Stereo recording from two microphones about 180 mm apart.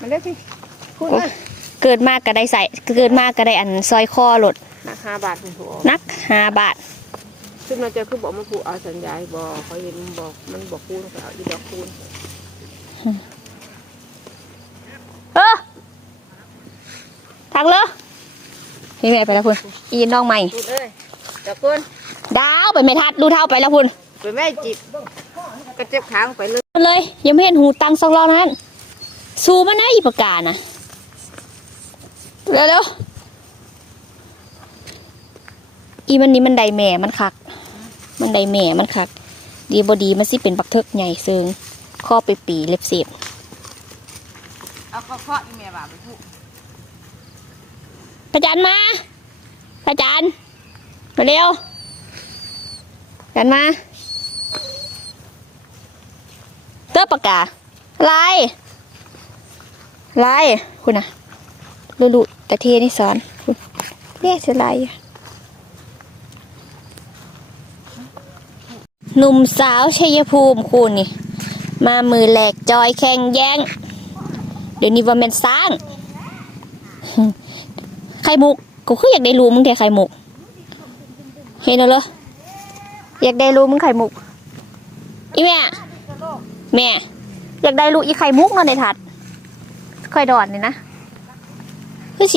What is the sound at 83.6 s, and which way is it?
Speech, 10° right (ahead or behind).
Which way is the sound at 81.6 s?
25° left (ahead or behind).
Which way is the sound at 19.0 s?
30° left (ahead or behind).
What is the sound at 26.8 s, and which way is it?
Speech, 30° left (ahead or behind).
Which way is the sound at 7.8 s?
Centre (ahead or behind).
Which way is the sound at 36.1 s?
30° left (ahead or behind).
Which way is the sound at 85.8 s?
5° right (ahead or behind).